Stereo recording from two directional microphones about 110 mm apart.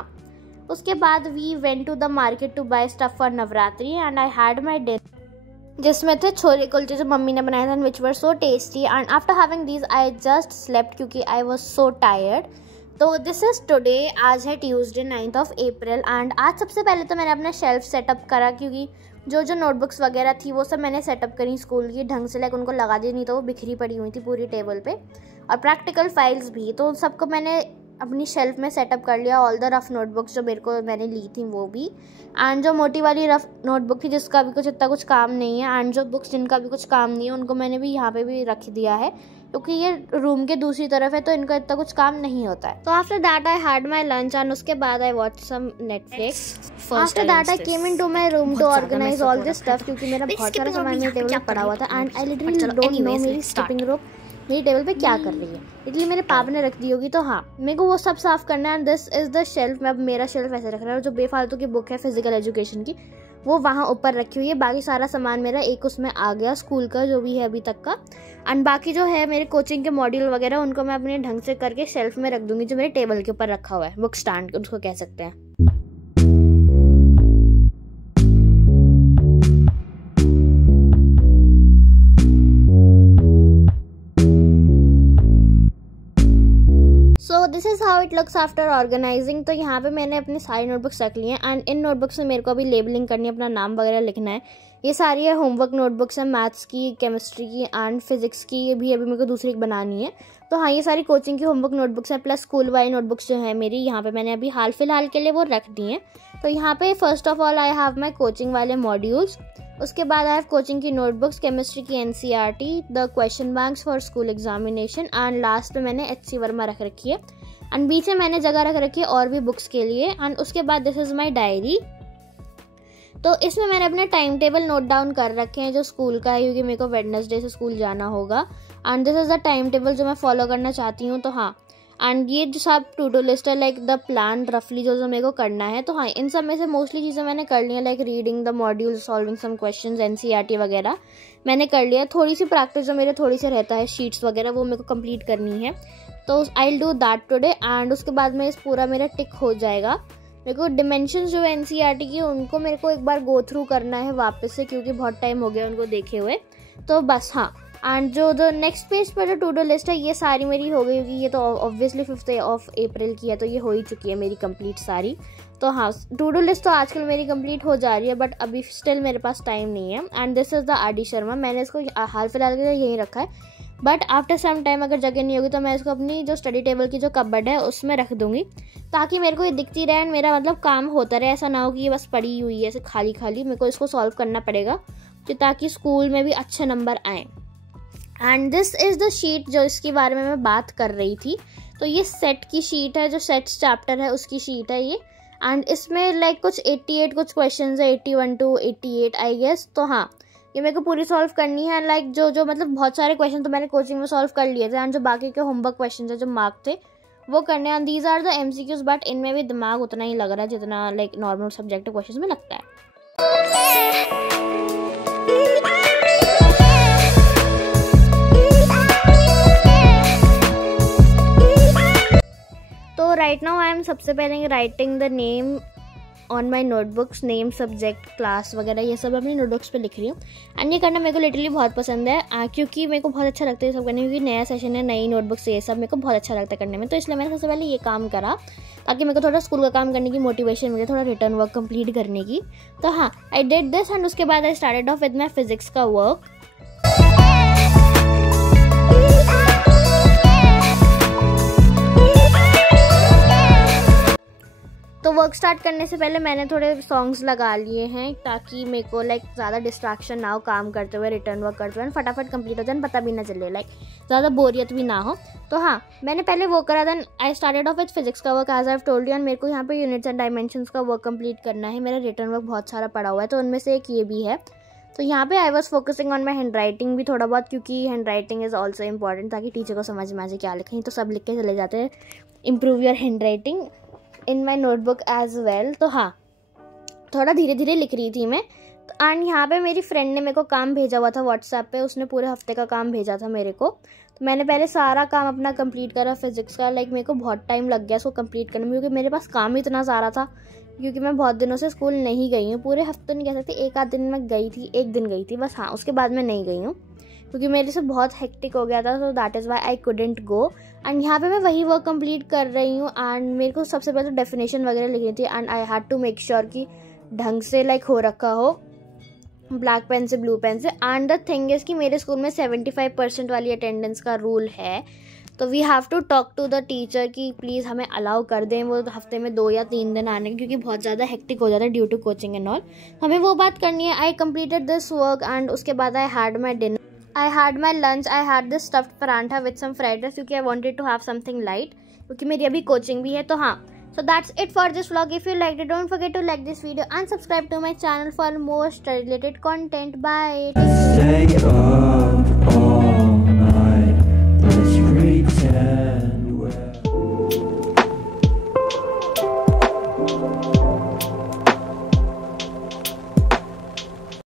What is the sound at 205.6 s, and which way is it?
A woman's voice, 35° right (ahead or behind).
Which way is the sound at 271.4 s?
60° right (ahead or behind).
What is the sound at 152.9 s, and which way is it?
Speech, 20° right (ahead or behind).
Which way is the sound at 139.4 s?
45° right (ahead or behind).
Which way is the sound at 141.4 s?
60° right (ahead or behind).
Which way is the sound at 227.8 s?
20° right (ahead or behind).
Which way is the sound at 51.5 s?
35° right (ahead or behind).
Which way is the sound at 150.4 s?
35° right (ahead or behind).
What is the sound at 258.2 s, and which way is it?
Speech, 55° right (ahead or behind).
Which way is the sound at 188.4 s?
35° right (ahead or behind).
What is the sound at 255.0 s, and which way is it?
A woman's voice, 25° right (ahead or behind).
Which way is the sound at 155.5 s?
85° right.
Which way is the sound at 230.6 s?
50° right (ahead or behind).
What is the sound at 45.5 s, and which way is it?
A woman's voice, 40° right (ahead or behind).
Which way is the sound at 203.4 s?
25° right (ahead or behind).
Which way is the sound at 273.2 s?
25° right (ahead or behind).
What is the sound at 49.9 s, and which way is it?
Speech, 5° left (ahead or behind).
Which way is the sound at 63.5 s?
25° right (ahead or behind).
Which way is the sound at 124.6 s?
40° right (ahead or behind).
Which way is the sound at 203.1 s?
60° right (ahead or behind).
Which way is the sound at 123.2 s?
55° right (ahead or behind).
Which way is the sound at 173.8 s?
45° right (ahead or behind).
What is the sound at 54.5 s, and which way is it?
A woman's voice, 40° right (ahead or behind).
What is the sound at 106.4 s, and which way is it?
A woman's voice, 35° right (ahead or behind).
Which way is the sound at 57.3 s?
45° right (ahead or behind).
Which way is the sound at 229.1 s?
55° right (ahead or behind).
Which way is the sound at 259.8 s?
10° right (ahead or behind).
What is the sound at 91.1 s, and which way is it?
A woman's voice, 40° right (ahead or behind).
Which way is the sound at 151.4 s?
60° right (ahead or behind).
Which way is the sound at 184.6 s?
65° right (ahead or behind).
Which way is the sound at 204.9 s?
25° right (ahead or behind).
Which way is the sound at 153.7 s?
30° right (ahead or behind).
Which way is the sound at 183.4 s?
40° right (ahead or behind).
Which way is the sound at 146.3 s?
45° right (ahead or behind).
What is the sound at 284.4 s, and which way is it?
Speech, 30° right (ahead or behind).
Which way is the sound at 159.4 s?
25° right (ahead or behind).